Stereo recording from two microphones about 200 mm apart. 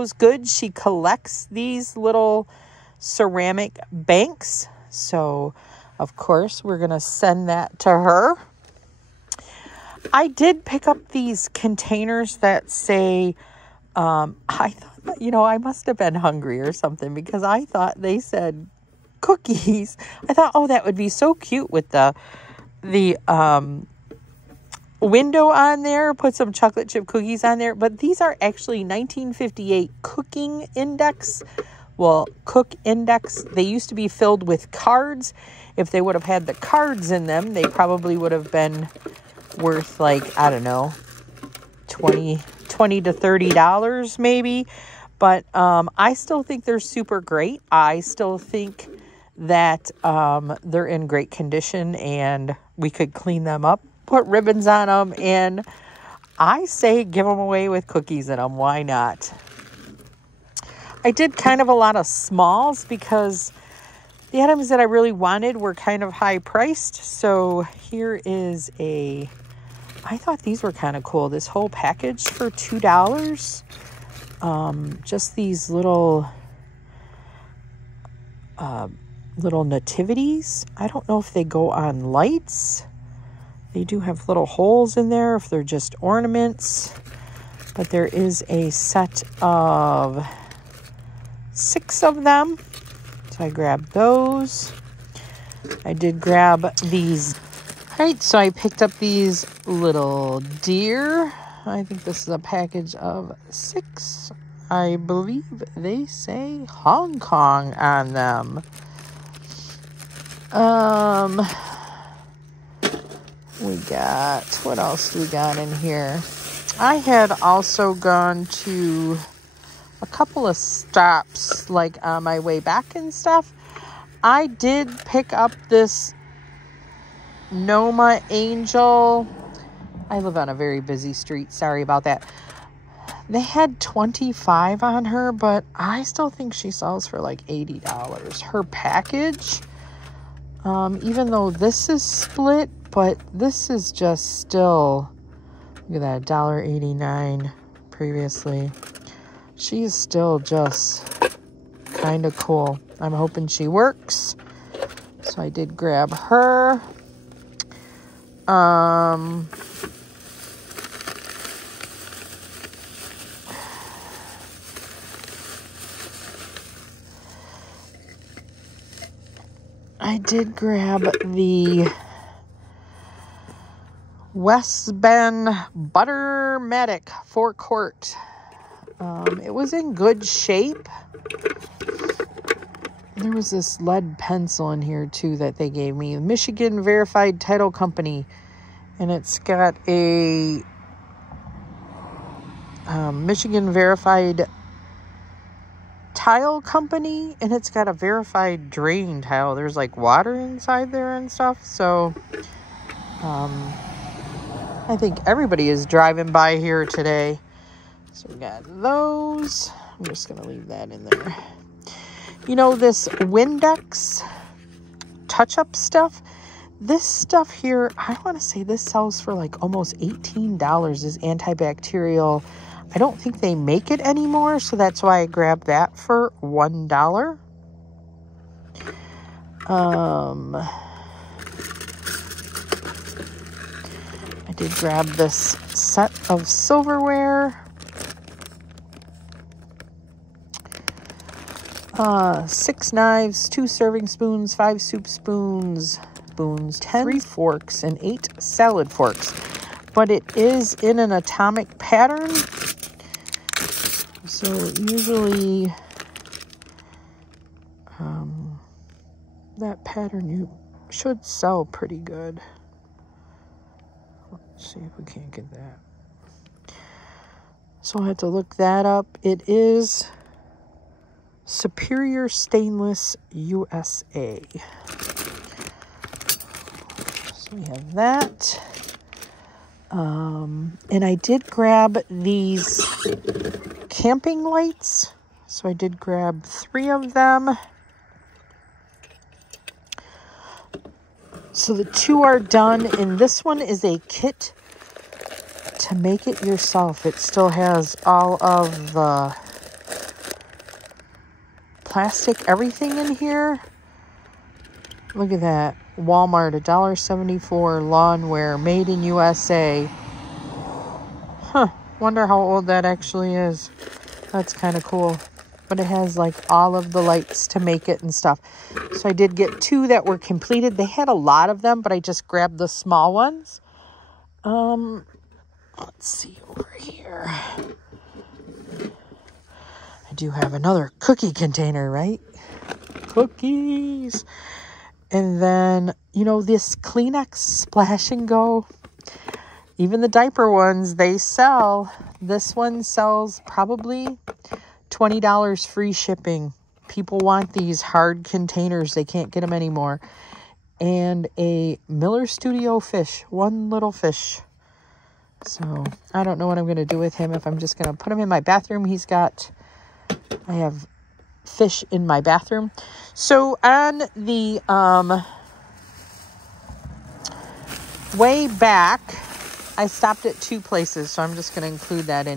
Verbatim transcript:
was good. She collects these little ceramic banks. So, of course, we're going to send that to her. I did pick up these containers that say, um, I thought, you know, I must have been hungry or something because I thought they said cookies. I thought, oh, that would be so cute with the, the um, window on there. Put some chocolate chip cookies on there. But these are actually nineteen fifty-eight cooking index. Well, Cook Index. They used to be filled with cards. If they would have had the cards in them, they probably would have been worth like, I don't know, twenty to thirty dollars maybe. But um, I still think they're super great. I still think that um, they're in great condition and we could clean them up, put ribbons on them, and I say give them away with cookies in them. Why not? I did kind of a lot of smalls because the items that I really wanted were kind of high priced. So here is a, I thought these were kind of cool. This whole package for two dollars. Um, just these little, uh, little nativities. I don't know if they go on lights. They do have little holes in there if they're just ornaments. But there is a set of six of them. So I grabbed those. I did grab these. All right, so I picked up these little deer. I think this is a package of six. I believe they say Hong Kong on them. Um, we got, what else do we got in here? I had also gone to a couple of stops, like on my way back and stuff. I did pick up this Noma Angel. I live on a very busy street. Sorry about that. They had twenty-five on her, but I still think she sells for like eighty dollars. Her package, um, even though this is split, but this is just still, look at that, one dollar eighty-nine previously. She's still just kind of cool. I'm hoping she works. So I did grab her. Um... I did grab the West Bend Buttermatic four quart. Um, it was in good shape. There was this lead pencil in here too that they gave me. Michigan Verified Title Company. And it's got a um, Michigan Verified Tile Company, and it's got a verified drain tile. There's like water inside there and stuff. So um, I think everybody is driving by here today. So we got those. I'm just going to leave that in there. You know, this Windex touch-up stuff, this stuff here, I want to say this sells for like almost eighteen dollars. Is antibacterial. I don't think they make it anymore, so that's why I grabbed that for one dollar. Um, I did grab this set of silverware. Uh, six knives, two serving spoons, five soup spoons, spoons, ten three forks, and eight salad forks. But it is in an atomic pattern. So usually um, that pattern you should sell pretty good. Let's see if we can't get that. So I have to look that up. It is Superior Stainless U S A. So we have that. Um, and I did grab these camping lights. So I did grab three of them. So the two are done. And this one is a kit to make it yourself. It still has all of the plastic, everything in here. Look at that. Walmart, a dollar seventy-four lawnware, made in U S A. Huh. Wonder how old that actually is. That's kind of cool. But it has like all of the lights to make it and stuff. So I did get two that were completed. They had a lot of them, but I just grabbed the small ones. Um, let's see over here. I do have another cookie container, right? Cookies. And then, you know, this Kleenex Splash and Go, even the diaper ones, they sell. This one sells probably twenty dollars free shipping. People want these hard containers. They can't get them anymore. And a Miller Studio fish, one little fish. So I don't know what I'm going to do with him. If I'm just going to put him in my bathroom. He's got, I have fish in my bathroom. So on the um, way back, I stopped at two places. So I'm just going to include that in.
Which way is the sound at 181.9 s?
90° left.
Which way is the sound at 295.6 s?
10° right (ahead or behind).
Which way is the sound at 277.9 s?
10° right (ahead or behind).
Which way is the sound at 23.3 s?
5° left (ahead or behind).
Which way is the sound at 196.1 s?
5° right (ahead or behind).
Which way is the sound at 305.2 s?
5° right (ahead or behind).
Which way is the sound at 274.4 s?
Centre (ahead or behind).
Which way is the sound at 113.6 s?
10° right (ahead or behind).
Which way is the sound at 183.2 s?
Centre (ahead or behind).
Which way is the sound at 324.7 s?
10° left (ahead or behind).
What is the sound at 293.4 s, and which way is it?
Crumpling, 5° right (ahead or behind).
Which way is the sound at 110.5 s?
5° right (ahead or behind).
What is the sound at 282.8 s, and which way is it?
Speech, 20° right (ahead or behind).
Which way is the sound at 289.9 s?
5° right (ahead or behind).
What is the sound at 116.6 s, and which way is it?
Speech, 5° right (ahead or behind).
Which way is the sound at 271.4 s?
5° right (ahead or behind).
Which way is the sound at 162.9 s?
Centre (ahead or behind).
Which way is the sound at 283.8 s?
5° right (ahead or behind).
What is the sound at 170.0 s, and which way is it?
A woman's voice, 5° right (ahead or behind).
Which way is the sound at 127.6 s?
Centre (ahead or behind).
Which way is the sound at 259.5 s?
5° right (ahead or behind).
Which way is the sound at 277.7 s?
35° right (ahead or behind).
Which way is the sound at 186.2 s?
5° right (ahead or behind).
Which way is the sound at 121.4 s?
15° left (ahead or behind).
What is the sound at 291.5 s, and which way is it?
Speech, 5° right (ahead or behind).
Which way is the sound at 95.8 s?
Centre (ahead or behind).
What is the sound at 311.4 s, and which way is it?
Speech, 5° right (ahead or behind).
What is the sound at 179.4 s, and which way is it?
A woman's voice, 5° right (ahead or behind).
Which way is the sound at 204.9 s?
10° right (ahead or behind).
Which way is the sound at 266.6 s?
5° right (ahead or behind).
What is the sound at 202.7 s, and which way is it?
Vehicle, 30° right (ahead or behind).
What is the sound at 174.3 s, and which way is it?
A woman's voice, centre (ahead or behind).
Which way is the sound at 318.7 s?
5° left (ahead or behind).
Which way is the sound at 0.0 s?
Centre (ahead or behind).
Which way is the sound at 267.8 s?
5° right (ahead or behind).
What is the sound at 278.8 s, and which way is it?
Whispering, 30° right (ahead or behind).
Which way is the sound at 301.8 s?
5° right (ahead or behind).